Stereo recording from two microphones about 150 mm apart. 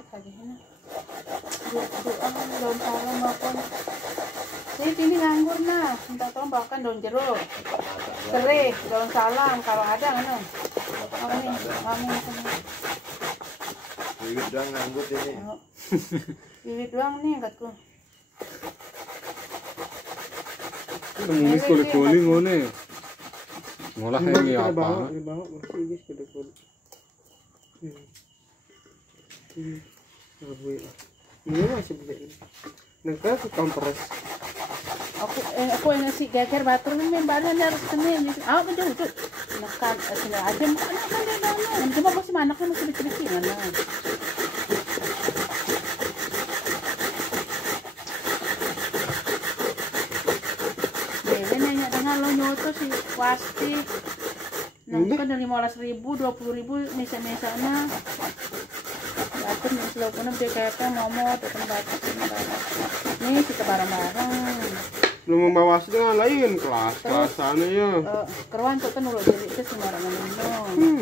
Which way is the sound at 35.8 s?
15° left (ahead or behind).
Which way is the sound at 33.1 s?
15° left (ahead or behind).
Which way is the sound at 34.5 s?
15° right (ahead or behind).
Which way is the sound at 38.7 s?
5° right (ahead or behind).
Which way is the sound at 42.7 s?
10° right (ahead or behind).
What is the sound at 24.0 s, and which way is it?
Speech, 15° left (ahead or behind).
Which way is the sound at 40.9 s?
15° left (ahead or behind).